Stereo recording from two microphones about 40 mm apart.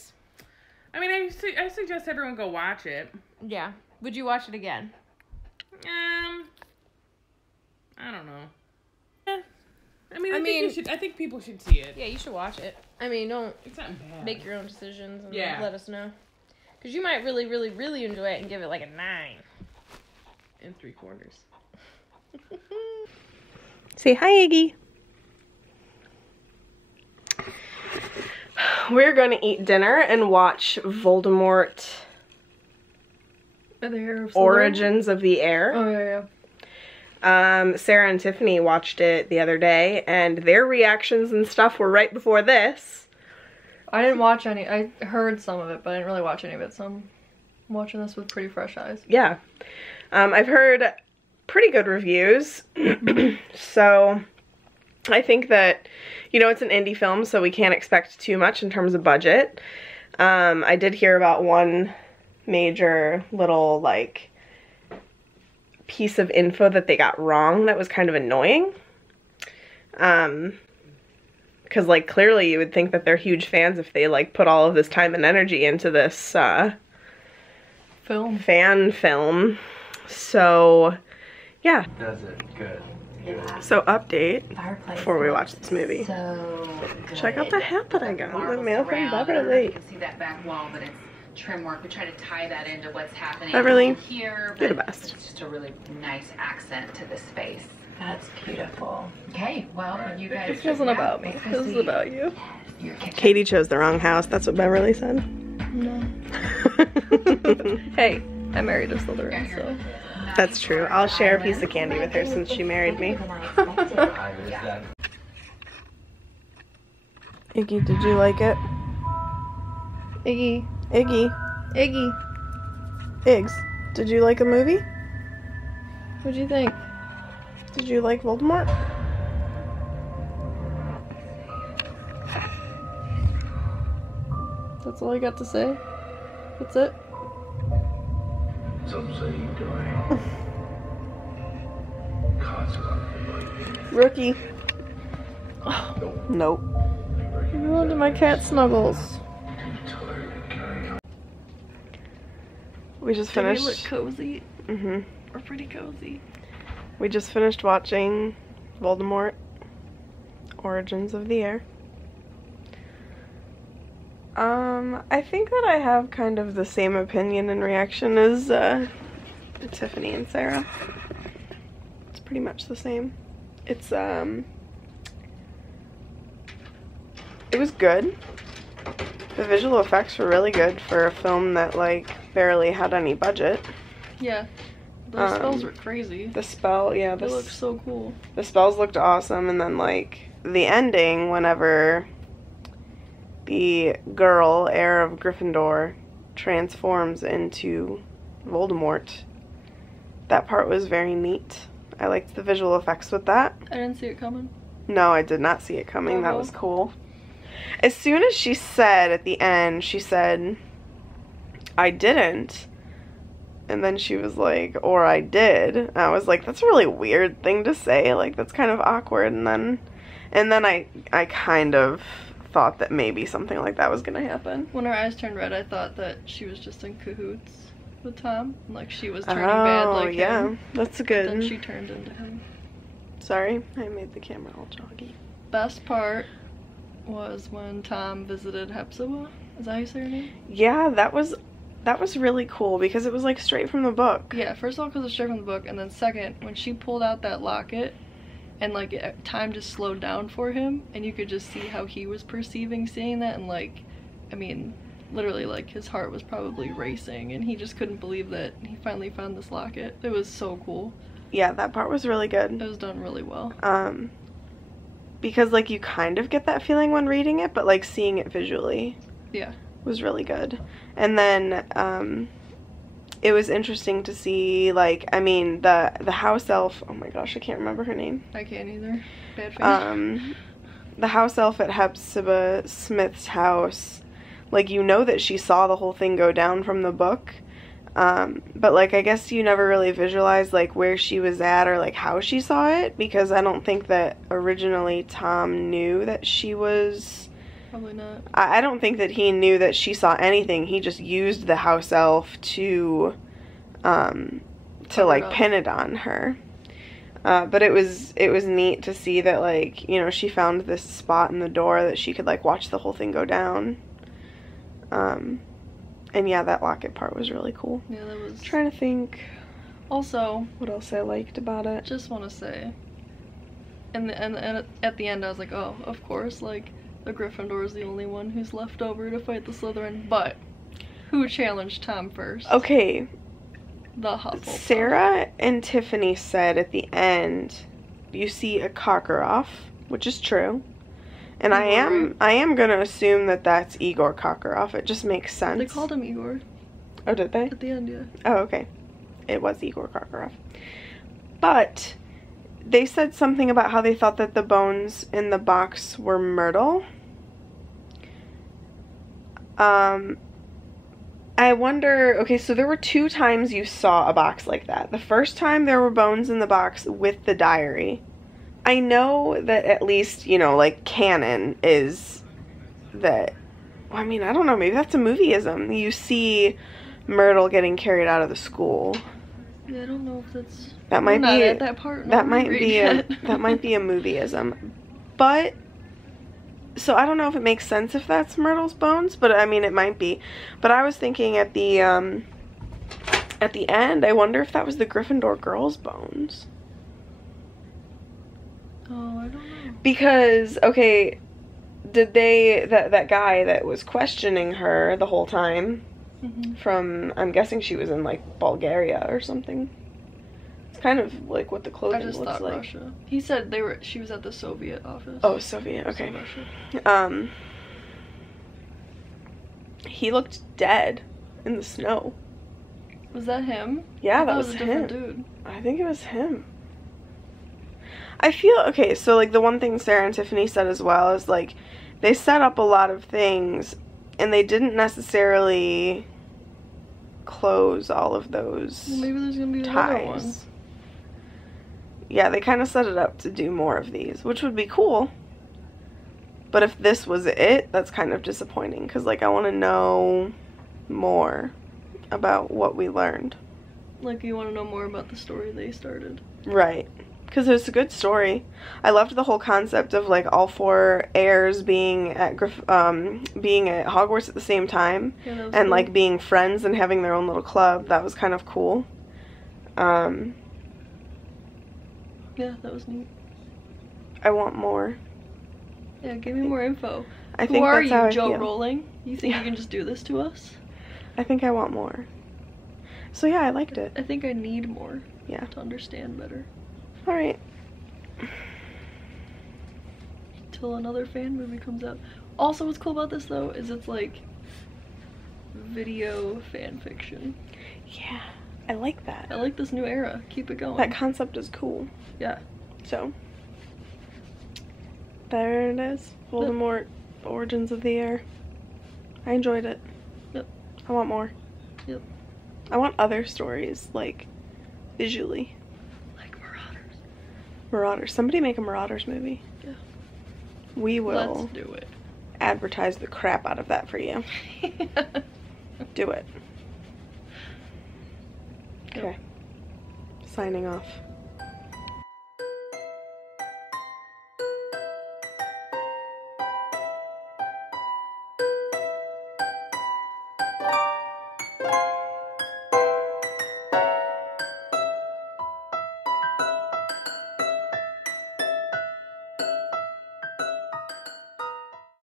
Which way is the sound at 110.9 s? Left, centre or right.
Centre.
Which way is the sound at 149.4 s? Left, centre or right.
Centre.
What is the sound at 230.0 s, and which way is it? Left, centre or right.
A woman's voice, centre.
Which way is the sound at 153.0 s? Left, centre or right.
Centre.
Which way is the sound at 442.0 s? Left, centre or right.
Centre.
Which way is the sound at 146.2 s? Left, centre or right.
Centre.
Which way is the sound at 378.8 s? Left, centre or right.
Centre.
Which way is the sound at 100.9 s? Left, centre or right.
Centre.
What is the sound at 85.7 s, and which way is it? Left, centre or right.
Speech, centre.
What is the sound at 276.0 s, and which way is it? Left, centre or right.
Speech, centre.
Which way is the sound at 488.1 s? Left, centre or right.
Centre.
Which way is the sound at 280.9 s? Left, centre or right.
Centre.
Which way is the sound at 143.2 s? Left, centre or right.
Right.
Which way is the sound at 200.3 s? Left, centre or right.
Centre.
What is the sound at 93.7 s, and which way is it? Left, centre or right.
Speech, centre.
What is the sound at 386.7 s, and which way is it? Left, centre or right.
A woman's voice, centre.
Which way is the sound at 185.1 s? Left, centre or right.
Centre.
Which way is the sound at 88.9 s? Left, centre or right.
Right.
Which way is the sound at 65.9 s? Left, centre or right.
Centre.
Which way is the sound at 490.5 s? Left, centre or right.
Centre.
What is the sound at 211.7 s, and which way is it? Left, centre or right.
Speech, centre.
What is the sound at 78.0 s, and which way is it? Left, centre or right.
Speech, centre.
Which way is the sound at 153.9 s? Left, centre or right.
Centre.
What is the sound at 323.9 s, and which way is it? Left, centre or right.
A woman's voice, centre.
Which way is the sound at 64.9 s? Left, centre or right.
Centre.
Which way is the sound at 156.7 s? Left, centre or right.
Centre.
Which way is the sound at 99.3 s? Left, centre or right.
Centre.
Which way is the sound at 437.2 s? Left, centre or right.
Centre.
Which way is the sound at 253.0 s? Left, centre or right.
Centre.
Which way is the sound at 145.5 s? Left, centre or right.
Right.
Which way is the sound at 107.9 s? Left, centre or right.
Centre.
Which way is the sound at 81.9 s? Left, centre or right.
Right.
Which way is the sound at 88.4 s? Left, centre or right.
Centre.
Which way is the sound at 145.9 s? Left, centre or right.
Right.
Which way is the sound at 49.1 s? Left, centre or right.
Centre.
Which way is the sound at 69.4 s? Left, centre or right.
Centre.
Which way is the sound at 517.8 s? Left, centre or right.
Centre.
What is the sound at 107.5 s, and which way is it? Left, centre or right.
Speech, centre.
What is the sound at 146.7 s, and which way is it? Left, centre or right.
Music, right.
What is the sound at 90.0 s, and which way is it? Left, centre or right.
Speech, right.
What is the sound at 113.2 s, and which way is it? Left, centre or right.
A woman's voice, right.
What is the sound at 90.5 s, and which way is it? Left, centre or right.
A woman's voice, centre.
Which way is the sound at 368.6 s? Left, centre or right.
Centre.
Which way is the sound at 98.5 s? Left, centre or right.
Centre.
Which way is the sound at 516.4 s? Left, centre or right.
Centre.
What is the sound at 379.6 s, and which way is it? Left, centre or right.
A woman's voice, centre.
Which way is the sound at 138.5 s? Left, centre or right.
Centre.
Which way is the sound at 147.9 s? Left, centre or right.
Right.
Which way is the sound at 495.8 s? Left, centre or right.
Centre.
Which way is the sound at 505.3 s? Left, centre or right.
Centre.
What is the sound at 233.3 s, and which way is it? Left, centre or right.
Speech, centre.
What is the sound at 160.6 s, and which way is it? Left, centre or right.
A woman's voice, centre.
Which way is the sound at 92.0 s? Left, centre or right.
Right.